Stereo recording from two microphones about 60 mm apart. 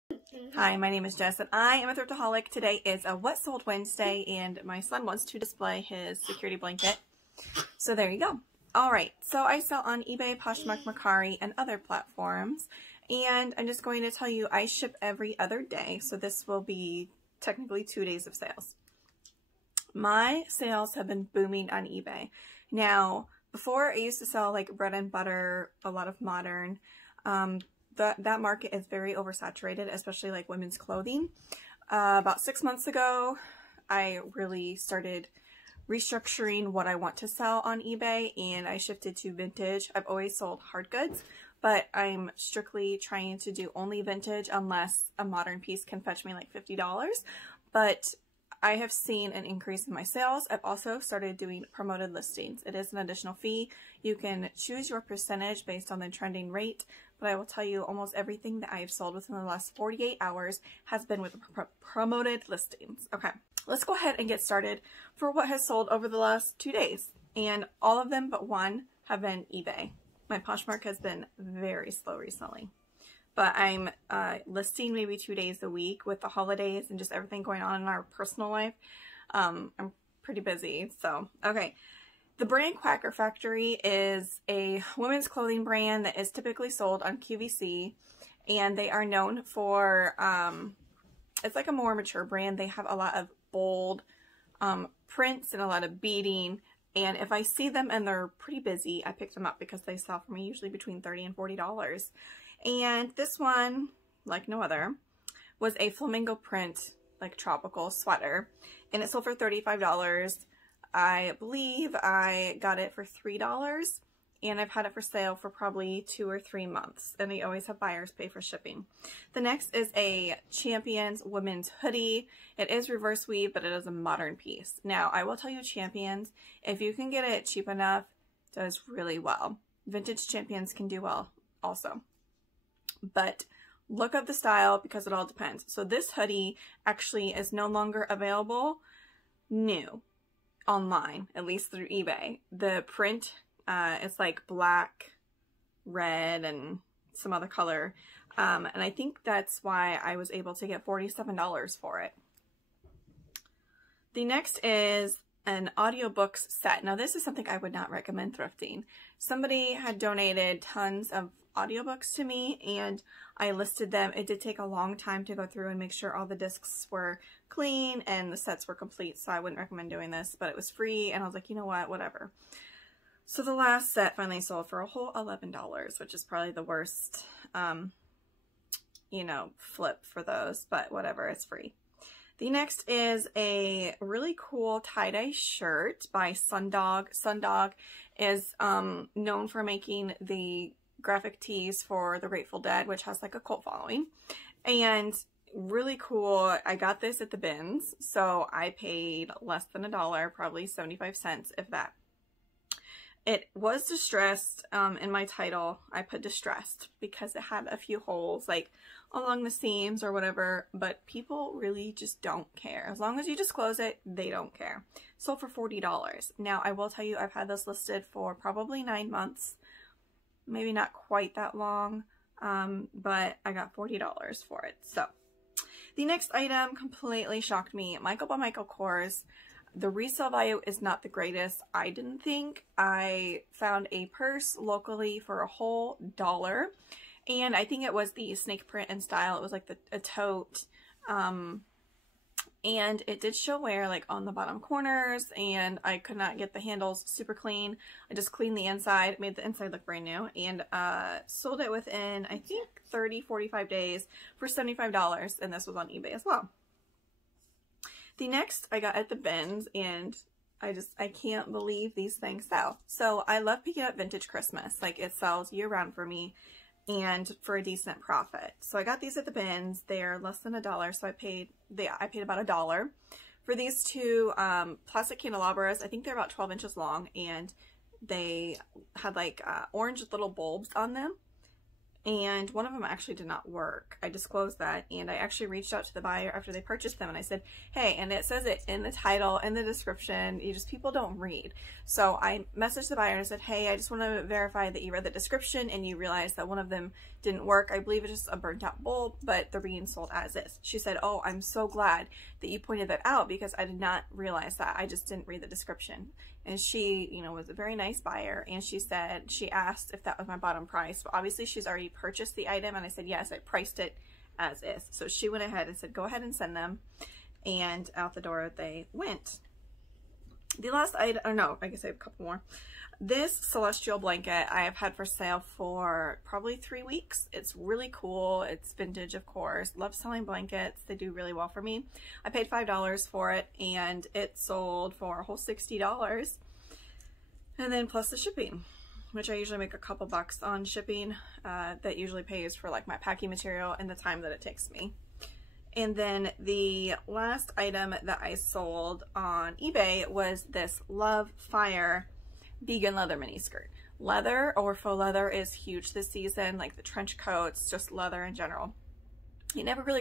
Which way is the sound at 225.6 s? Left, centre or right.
Right.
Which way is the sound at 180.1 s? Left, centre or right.
Right.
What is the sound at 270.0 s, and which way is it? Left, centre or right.
Speech, right.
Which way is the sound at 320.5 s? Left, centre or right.
Right.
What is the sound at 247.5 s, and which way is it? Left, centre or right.
Speech, right.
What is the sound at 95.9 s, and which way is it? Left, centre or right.
Speech, centre.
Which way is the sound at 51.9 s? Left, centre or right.
Right.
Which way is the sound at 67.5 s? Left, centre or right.
Right.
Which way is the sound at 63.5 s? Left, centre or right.
Right.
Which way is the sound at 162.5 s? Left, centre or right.
Right.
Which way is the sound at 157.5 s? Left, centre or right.
Right.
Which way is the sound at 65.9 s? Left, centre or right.
Centre.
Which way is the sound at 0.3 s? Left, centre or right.
Right.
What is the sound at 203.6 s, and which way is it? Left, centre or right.
Speech, right.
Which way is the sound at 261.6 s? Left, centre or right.
Right.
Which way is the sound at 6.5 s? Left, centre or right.
Right.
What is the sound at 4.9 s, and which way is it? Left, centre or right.
Speech, centre.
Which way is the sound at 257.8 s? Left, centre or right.
Right.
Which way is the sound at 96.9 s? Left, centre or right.
Right.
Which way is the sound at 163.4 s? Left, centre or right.
Right.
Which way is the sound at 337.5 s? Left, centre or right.
Right.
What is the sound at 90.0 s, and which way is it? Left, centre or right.
Speech, right.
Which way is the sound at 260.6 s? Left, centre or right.
Right.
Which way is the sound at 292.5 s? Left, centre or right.
Right.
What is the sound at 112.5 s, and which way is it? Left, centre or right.
Speech, right.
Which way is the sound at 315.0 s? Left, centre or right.
Right.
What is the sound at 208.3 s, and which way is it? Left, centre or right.
Speech, centre.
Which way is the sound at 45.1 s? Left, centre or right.
Right.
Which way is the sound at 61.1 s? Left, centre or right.
Right.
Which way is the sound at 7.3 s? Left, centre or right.
Right.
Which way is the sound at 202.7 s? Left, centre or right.
Right.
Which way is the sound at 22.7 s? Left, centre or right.
Right.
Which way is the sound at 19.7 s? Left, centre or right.
Right.